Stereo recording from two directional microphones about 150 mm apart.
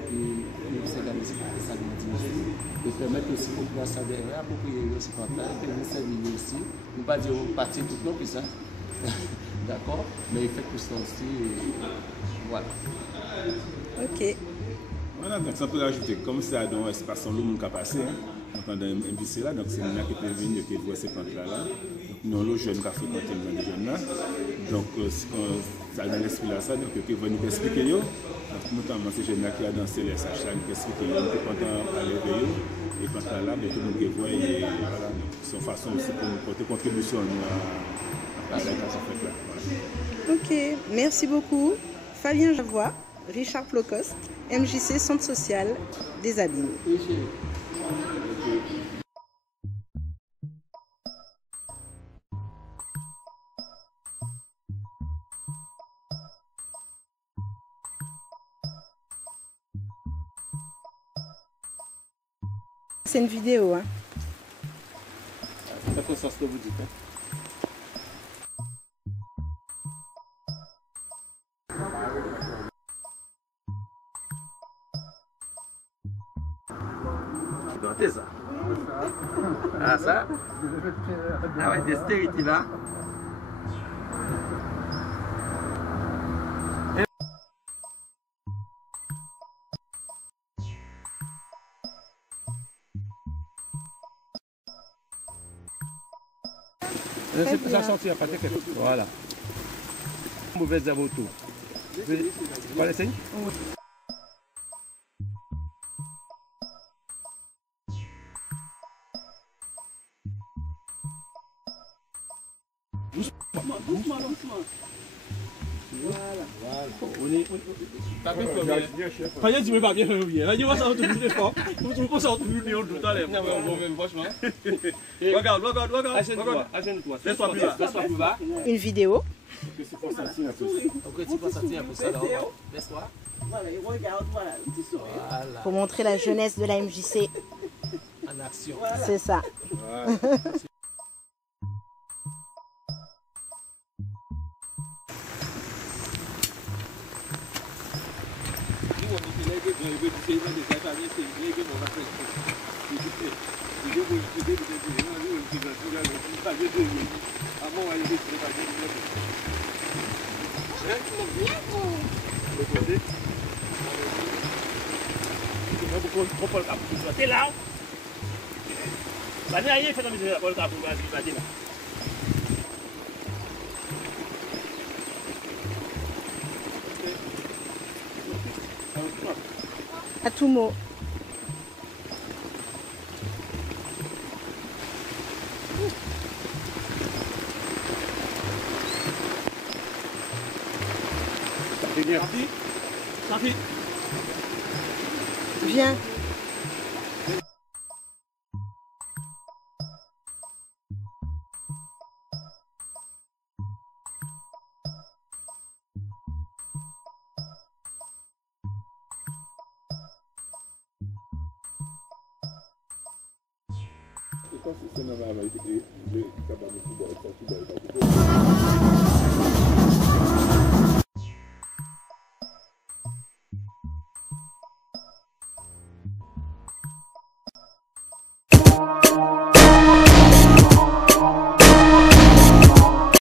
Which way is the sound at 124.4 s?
5° right (ahead or behind).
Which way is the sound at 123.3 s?
50° right (ahead or behind).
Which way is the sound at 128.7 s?
5° right (ahead or behind).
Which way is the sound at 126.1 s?
50° right (ahead or behind).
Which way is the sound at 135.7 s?
5° right (ahead or behind).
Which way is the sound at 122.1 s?
20° right (ahead or behind).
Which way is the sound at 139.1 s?
5° right (ahead or behind).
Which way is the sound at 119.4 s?
35° right (ahead or behind).